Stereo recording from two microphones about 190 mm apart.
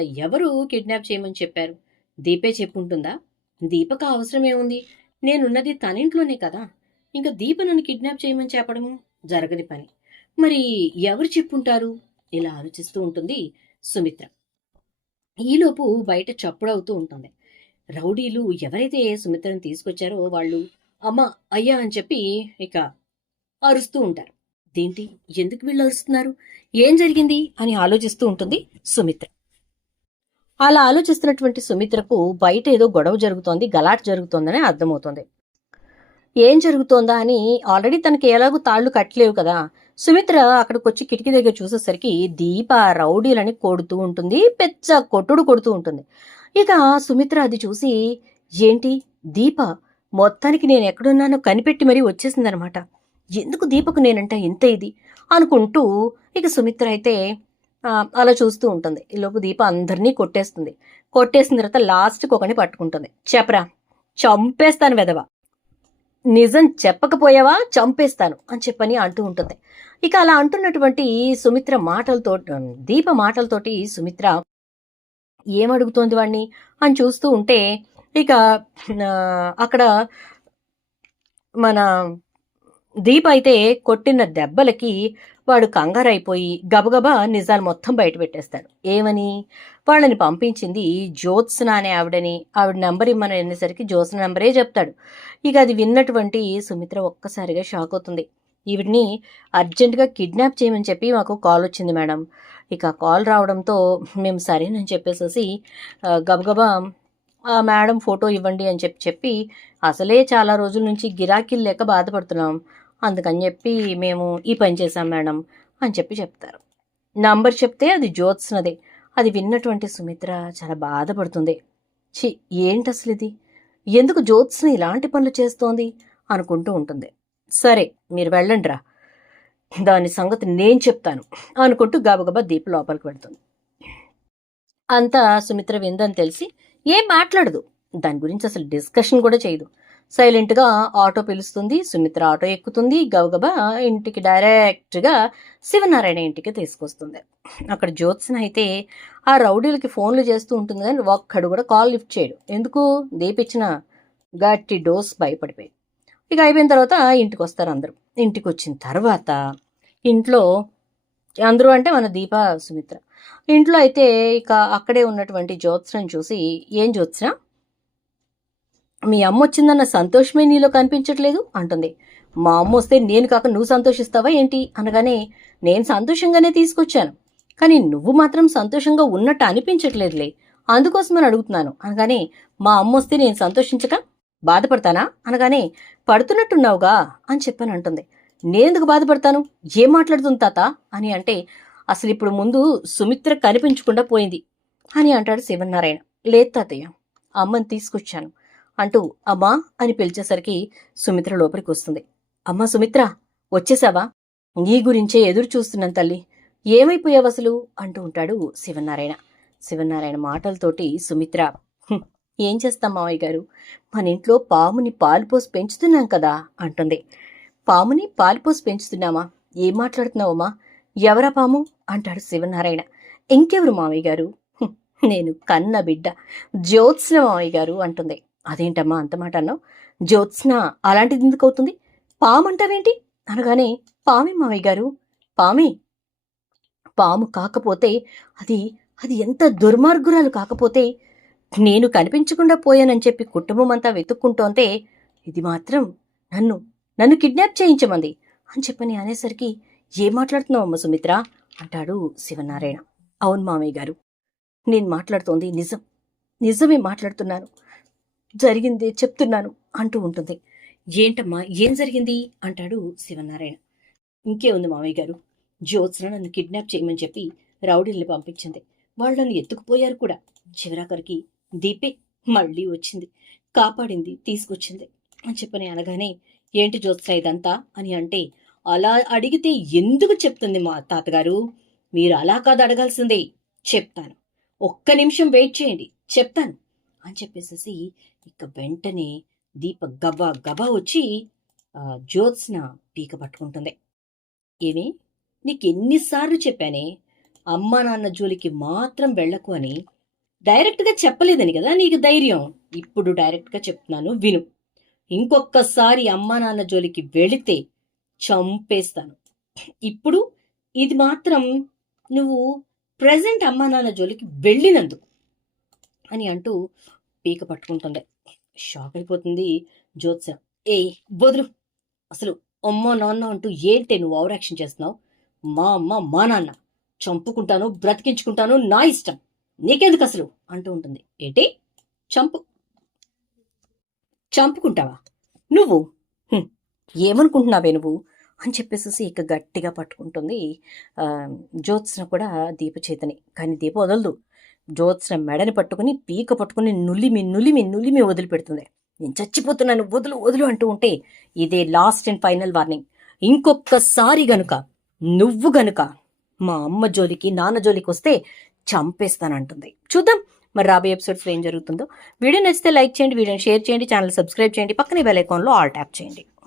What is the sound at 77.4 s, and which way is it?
A woman's voice, 10° right (ahead or behind).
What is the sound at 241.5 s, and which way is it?
Speech, centre (ahead or behind).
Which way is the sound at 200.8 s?
5° right (ahead or behind).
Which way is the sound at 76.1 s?
15° right (ahead or behind).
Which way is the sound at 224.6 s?
5° left (ahead or behind).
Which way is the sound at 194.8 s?
15° right (ahead or behind).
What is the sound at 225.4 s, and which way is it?
A woman's voice, 10° right (ahead or behind).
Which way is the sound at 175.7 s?
10° right (ahead or behind).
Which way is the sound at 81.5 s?
10° left (ahead or behind).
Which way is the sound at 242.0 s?
15° left (ahead or behind).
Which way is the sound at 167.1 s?
10° left (ahead or behind).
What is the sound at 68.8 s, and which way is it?
A woman's voice, 10° right (ahead or behind).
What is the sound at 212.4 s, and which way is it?
A woman's voice, 20° right (ahead or behind).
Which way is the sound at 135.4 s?
10° left (ahead or behind).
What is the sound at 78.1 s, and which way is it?
Speech, 15° left (ahead or behind).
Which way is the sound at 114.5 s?
5° left (ahead or behind).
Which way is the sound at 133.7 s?
10° right (ahead or behind).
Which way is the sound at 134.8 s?
10° right (ahead or behind).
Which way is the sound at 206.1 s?
15° right (ahead or behind).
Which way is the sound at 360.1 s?
Centre (ahead or behind).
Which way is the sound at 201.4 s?
5° left (ahead or behind).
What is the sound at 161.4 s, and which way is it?
Speech, 10° right (ahead or behind).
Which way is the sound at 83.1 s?
5° left (ahead or behind).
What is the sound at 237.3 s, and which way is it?
Speech, 20° right (ahead or behind).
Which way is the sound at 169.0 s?
15° left (ahead or behind).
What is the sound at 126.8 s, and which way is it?
A woman's voice, centre (ahead or behind).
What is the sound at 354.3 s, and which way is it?
Speech, 15° left (ahead or behind).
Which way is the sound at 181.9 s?
5° left (ahead or behind).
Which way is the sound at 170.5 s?
15° right (ahead or behind).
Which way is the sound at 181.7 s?
10° right (ahead or behind).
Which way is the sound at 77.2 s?
10° left (ahead or behind).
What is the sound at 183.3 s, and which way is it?
Speech, 10° left (ahead or behind).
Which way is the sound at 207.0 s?
15° right (ahead or behind).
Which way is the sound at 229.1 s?
15° right (ahead or behind).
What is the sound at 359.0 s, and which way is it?
Speech, 10° left (ahead or behind).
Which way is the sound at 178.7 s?
Centre (ahead or behind).